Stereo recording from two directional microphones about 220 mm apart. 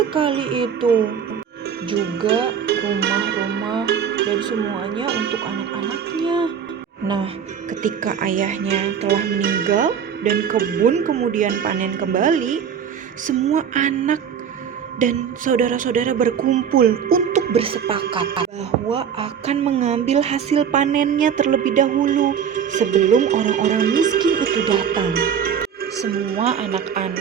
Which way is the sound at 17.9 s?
25° right (ahead or behind).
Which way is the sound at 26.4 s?
25° right (ahead or behind).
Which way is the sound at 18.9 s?
25° right (ahead or behind).